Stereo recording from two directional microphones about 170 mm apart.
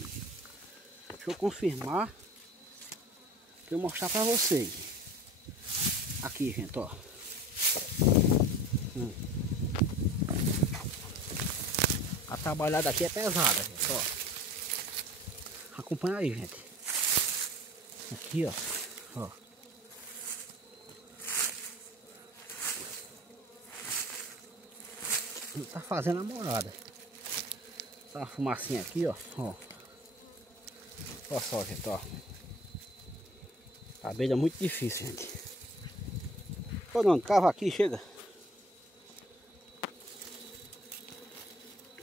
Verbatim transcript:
Deixa eu confirmar. Deixa eu mostrar pra vocês. Aqui, gente, ó. Hum. A trabalhada aqui é pesada, gente, ó. Acompanha aí, gente. Aqui, ó. Ó. Tá fazendo a morada. Tá uma fumacinha aqui, ó. Ó. Olha só, gente, ó. A abelha é muito difícil, gente. Ô, não, cava aqui, chega.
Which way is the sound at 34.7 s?
15° left (ahead or behind).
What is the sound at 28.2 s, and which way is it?
Speech, 5° right (ahead or behind).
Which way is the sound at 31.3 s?
10° left (ahead or behind).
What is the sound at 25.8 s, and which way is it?
Speech, 15° right (ahead or behind).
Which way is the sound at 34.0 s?
Centre (ahead or behind).